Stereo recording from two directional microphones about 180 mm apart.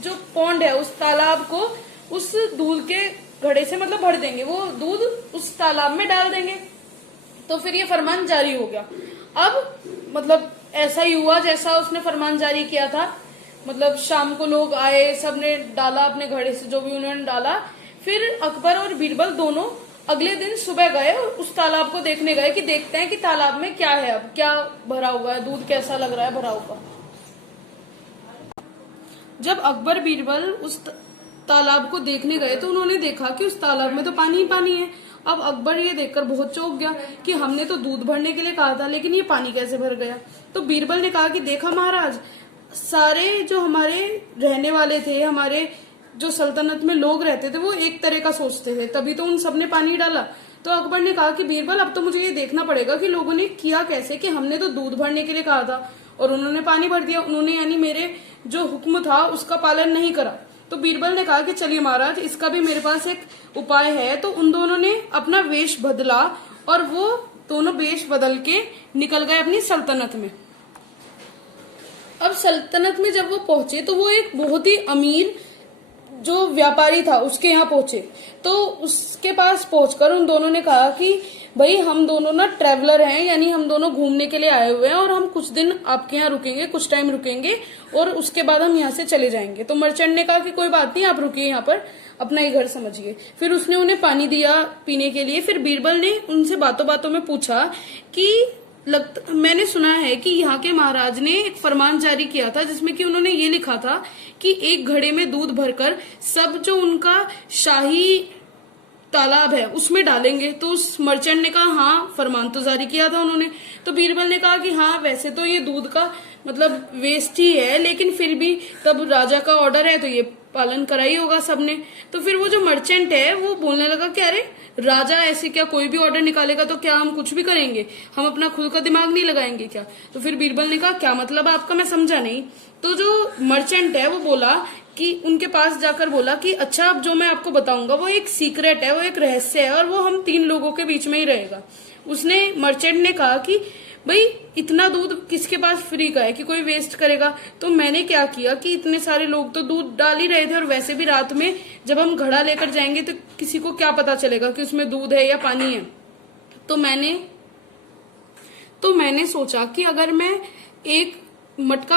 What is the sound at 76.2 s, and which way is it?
A woman's voice, 25° right (ahead or behind).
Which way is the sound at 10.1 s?
10° right (ahead or behind).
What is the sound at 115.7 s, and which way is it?
A woman's voice, 35° right (ahead or behind).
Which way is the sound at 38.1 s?
20° right (ahead or behind).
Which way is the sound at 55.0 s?
20° right (ahead or behind).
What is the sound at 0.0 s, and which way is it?
A woman's voice, 10° right (ahead or behind).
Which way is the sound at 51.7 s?
20° right (ahead or behind).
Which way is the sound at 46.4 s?
20° right (ahead or behind).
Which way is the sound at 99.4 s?
45° right (ahead or behind).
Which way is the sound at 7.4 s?
15° right (ahead or behind).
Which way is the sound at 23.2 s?
10° right (ahead or behind).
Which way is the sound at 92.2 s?
15° right (ahead or behind).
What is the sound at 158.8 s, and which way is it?
A woman's voice, 45° right (ahead or behind).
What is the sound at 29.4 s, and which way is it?
A woman's voice, 30° right (ahead or behind).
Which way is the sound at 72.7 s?
25° right (ahead or behind).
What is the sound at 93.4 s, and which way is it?
A woman's voice, 20° right (ahead or behind).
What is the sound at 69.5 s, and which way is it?
A woman's voice, 30° right (ahead or behind).